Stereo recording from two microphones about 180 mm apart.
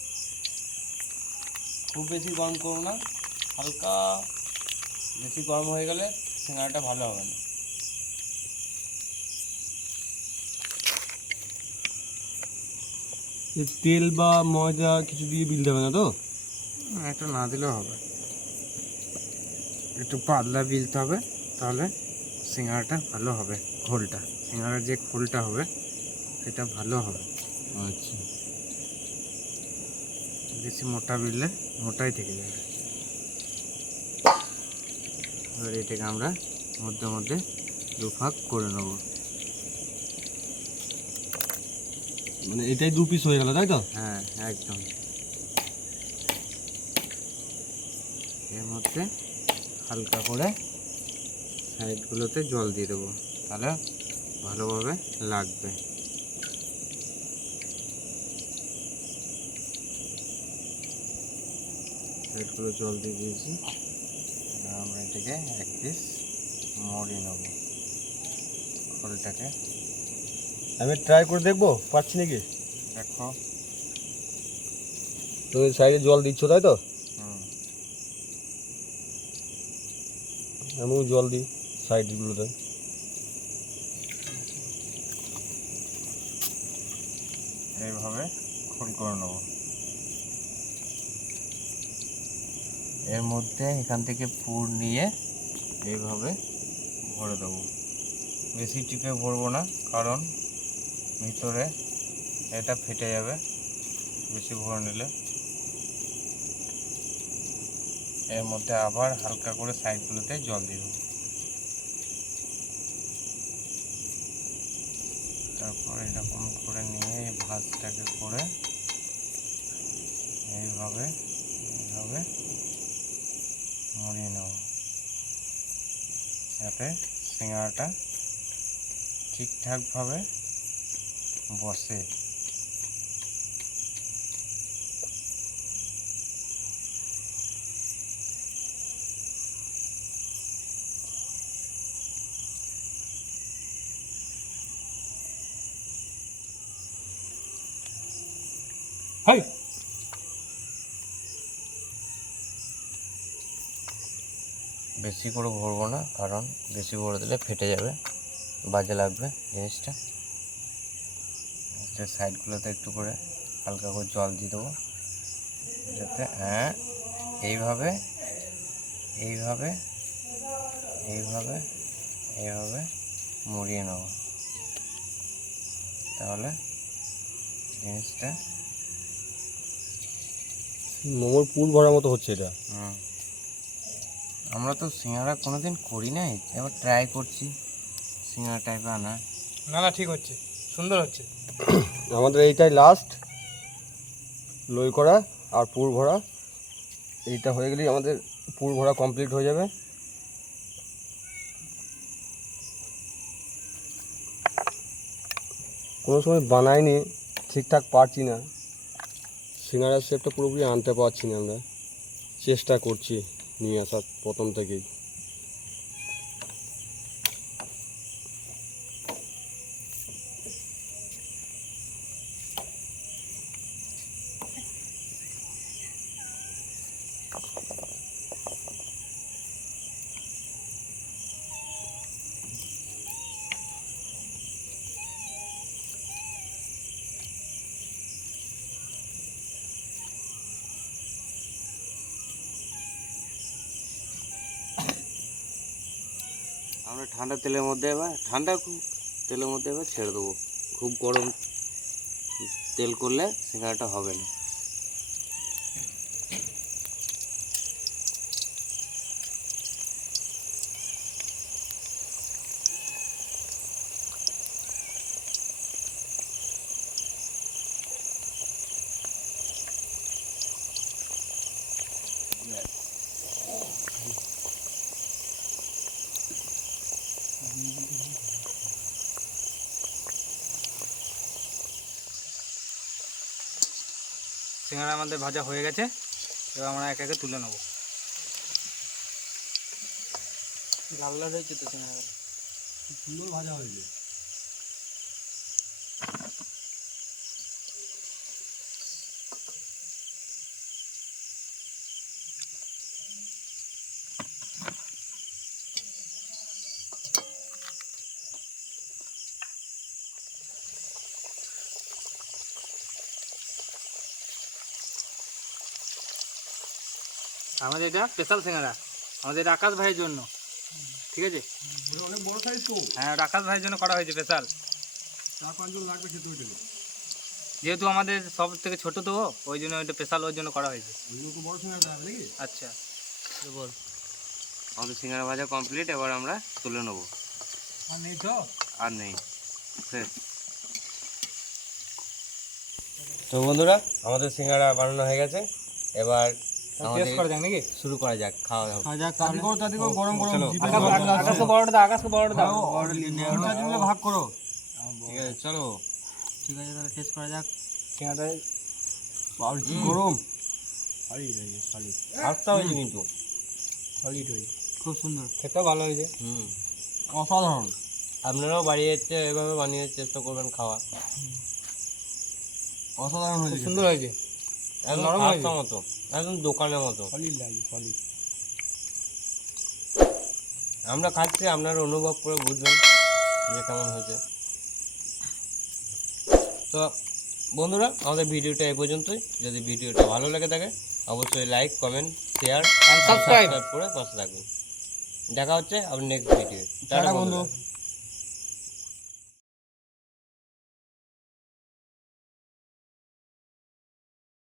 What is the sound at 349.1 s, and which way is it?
A man's voice, 10° left (ahead or behind).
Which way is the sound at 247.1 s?
15° right (ahead or behind).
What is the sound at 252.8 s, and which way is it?
Speech, 25° right (ahead or behind).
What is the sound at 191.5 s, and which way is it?
Speech, 25° left (ahead or behind).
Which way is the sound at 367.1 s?
15° left (ahead or behind).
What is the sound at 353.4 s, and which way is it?
A man's voice, 10° left (ahead or behind).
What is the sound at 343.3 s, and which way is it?
Speech, 25° left (ahead or behind).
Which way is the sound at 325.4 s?
60° left (ahead or behind).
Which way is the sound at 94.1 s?
Centre (ahead or behind).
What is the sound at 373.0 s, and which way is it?
Speech, 15° left (ahead or behind).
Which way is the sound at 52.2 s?
10° right (ahead or behind).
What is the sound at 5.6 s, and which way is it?
Boiling, 50° left (ahead or behind).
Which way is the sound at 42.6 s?
35° left (ahead or behind).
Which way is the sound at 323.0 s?
20° right (ahead or behind).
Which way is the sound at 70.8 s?
40° left (ahead or behind).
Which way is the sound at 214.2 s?
30° left (ahead or behind).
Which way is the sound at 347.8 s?
25° left (ahead or behind).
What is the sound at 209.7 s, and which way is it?
Speech, 30° left (ahead or behind).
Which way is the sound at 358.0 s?
20° right (ahead or behind).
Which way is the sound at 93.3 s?
20° right (ahead or behind).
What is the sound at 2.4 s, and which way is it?
Boiling, 55° left (ahead or behind).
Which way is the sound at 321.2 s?
20° right (ahead or behind).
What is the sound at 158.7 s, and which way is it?
Speech, 15° right (ahead or behind).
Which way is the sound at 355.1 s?
20° left (ahead or behind).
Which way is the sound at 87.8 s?
10° right (ahead or behind).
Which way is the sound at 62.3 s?
40° right (ahead or behind).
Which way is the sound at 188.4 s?
25° right (ahead or behind).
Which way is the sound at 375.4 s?
20° left (ahead or behind).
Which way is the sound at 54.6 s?
10° right (ahead or behind).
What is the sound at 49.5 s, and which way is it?
Cricket, 60° right (ahead or behind).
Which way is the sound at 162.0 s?
20° right (ahead or behind).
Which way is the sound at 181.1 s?
30° left (ahead or behind).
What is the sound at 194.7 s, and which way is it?
Speech, 20° left (ahead or behind).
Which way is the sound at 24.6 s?
10° right (ahead or behind).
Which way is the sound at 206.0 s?
15° left (ahead or behind).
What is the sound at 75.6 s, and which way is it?
Speech, 35° left (ahead or behind).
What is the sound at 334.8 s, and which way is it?
Speech, 5° right (ahead or behind).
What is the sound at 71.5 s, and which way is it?
Speech, 45° left (ahead or behind).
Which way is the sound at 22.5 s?
15° right (ahead or behind).